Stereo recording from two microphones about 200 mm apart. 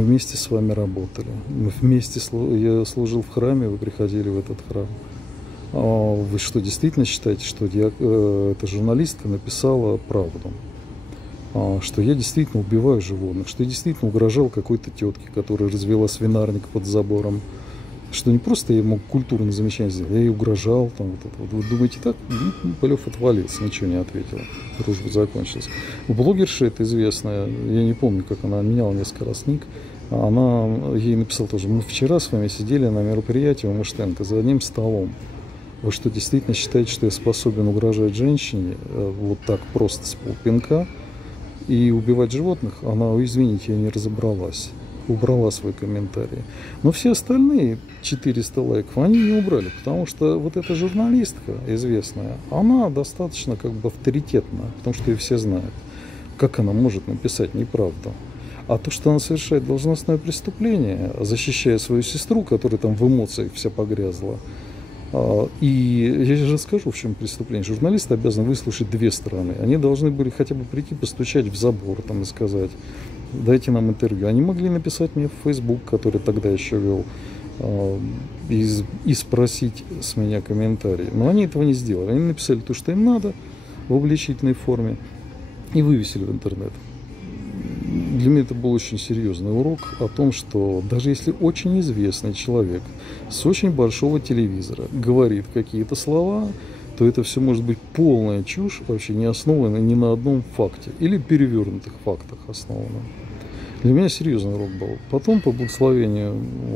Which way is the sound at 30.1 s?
10° left (ahead or behind).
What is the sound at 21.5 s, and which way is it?
Speech, centre (ahead or behind).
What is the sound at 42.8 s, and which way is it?
Speech, 5° left (ahead or behind).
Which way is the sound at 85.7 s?
5° right (ahead or behind).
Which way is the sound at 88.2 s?
Centre (ahead or behind).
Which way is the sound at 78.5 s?
Centre (ahead or behind).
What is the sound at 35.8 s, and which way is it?
Speech, 5° left (ahead or behind).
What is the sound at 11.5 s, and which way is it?
Speech, 5° left (ahead or behind).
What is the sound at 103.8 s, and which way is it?
Speech, centre (ahead or behind).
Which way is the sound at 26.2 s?
5° right (ahead or behind).